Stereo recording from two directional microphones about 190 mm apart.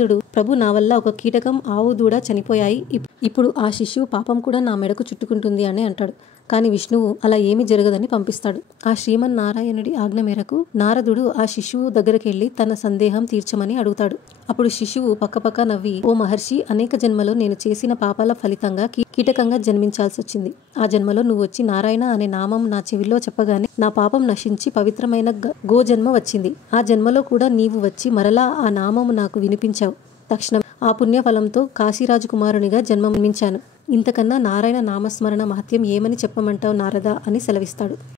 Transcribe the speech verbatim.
ప్రభు, నా వల్ల ఒక కీటకం, ఆవు, దూడ చనిపోయాయి. ఇప్పుడు ఆ శిష్యువు పాపం కూడా నా మెడకు చుట్టుకుంటుంది అని అంటాడు. కానీ విష్ణువు అలా ఏమీ జరగదని పంపిస్తాడు. ఆ శ్రీమన్నారాయణుడి ఆజ్ఞ మేరకు నారదుడు ఆ శిశువు దగ్గరికి వెళ్ళి తన సందేహం తీర్చమని అడుగుతాడు. అప్పుడు శిశువు పక్కపక్క నవ్వి, ఓ మహర్షి, అనేక జన్మలో నేను చేసిన పాపాల ఫలితంగా కీటకంగా జన్మించాల్సి వచ్చింది. ఆ జన్మలో నువ్వు వచ్చి నారాయణ అనే నామం నా చెవిలో చెప్పగానే నా పాపం నశించి పవిత్రమైన గో జన్మ వచ్చింది. ఆ జన్మలో కూడా నీవు వచ్చి మరలా ఆ నామము నాకు వినిపించావు. తక్షణం ఆ పుణ్యఫలంతో కాశీరాజు కుమారునిగా జన్మనించాను. ఇంతకన్నా నారాయణ నామస్మరణ మహత్యం ఏమని చెప్పమంటావు నారద అని సెలవిస్తాడు.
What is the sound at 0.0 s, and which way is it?
A woman's voice, 40° left (ahead or behind).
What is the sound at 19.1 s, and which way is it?
A woman's voice, 35° left (ahead or behind).